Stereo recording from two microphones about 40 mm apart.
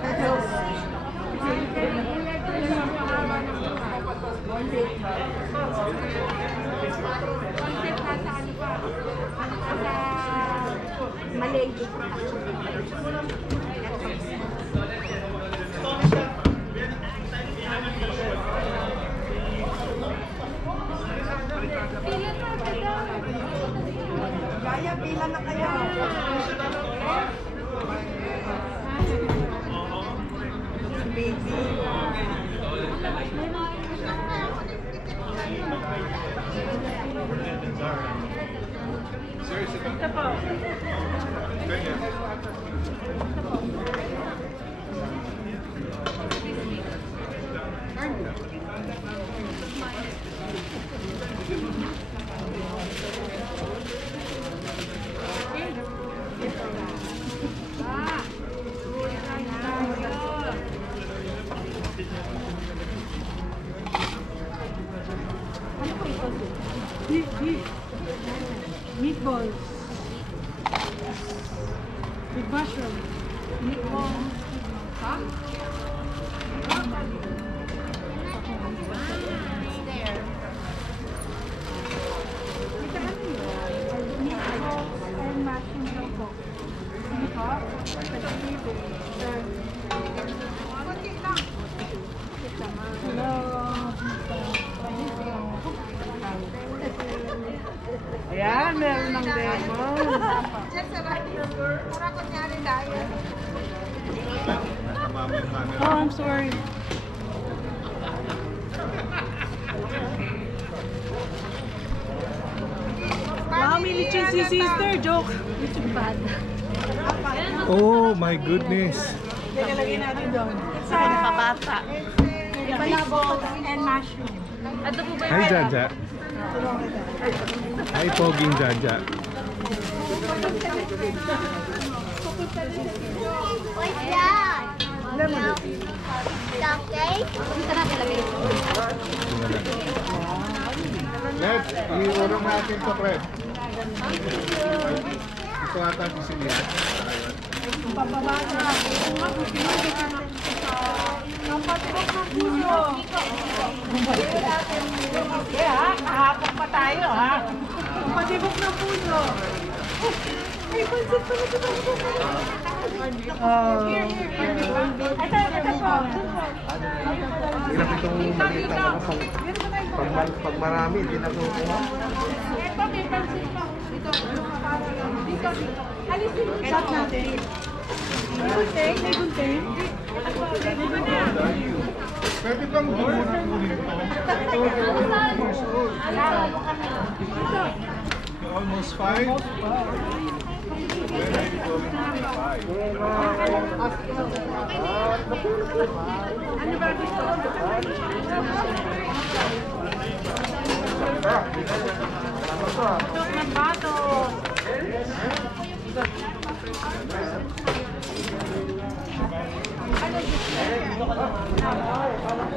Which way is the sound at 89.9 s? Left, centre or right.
Centre.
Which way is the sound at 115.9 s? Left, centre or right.
Right.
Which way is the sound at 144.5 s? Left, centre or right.
Centre.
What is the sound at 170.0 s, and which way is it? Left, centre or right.
Speech, centre.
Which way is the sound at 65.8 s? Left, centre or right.
Centre.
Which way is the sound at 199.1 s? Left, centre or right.
Centre.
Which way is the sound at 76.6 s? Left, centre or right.
Centre.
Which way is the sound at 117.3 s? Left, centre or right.
Centre.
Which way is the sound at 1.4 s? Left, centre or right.
Centre.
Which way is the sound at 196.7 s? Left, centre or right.
Centre.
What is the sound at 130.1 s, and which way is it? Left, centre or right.
A child's voice, centre.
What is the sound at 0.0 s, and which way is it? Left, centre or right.
Chatter, centre.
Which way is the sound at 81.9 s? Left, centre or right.
Centre.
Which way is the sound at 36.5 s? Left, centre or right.
Right.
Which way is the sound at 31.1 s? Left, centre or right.
Centre.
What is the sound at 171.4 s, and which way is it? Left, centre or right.
Speech, centre.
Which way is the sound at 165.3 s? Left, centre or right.
Centre.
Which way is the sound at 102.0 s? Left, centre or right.
Centre.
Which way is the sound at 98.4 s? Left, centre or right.
Centre.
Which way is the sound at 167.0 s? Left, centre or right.
Centre.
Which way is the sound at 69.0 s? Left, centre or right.
Centre.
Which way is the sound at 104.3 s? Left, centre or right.
Centre.